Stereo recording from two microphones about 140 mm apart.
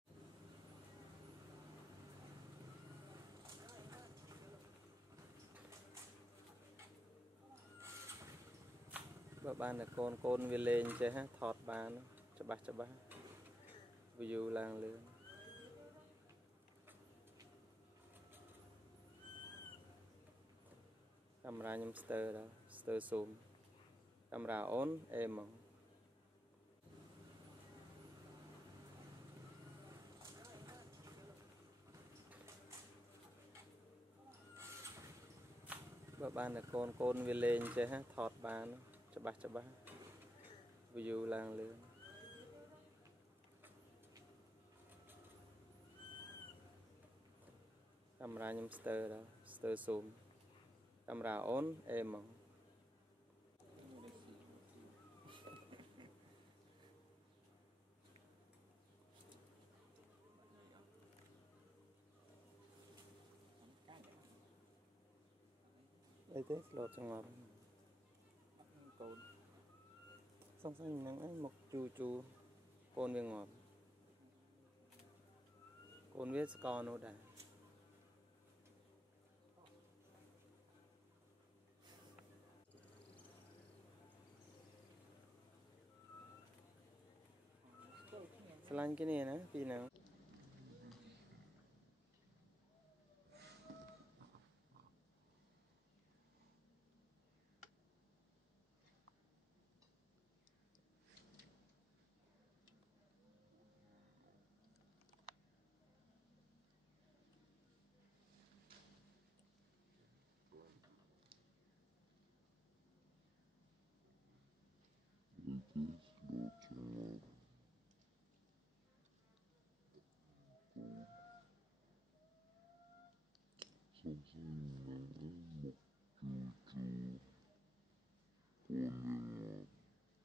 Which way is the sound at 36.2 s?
15° right (ahead or behind).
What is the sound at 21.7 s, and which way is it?
Speech, 10° right (ahead or behind).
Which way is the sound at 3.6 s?
25° right (ahead or behind).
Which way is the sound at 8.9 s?
15° right (ahead or behind).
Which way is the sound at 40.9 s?
10° right (ahead or behind).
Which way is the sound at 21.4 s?
15° right (ahead or behind).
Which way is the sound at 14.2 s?
10° right (ahead or behind).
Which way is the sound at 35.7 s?
10° right (ahead or behind).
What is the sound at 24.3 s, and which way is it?
Speech, 10° right (ahead or behind).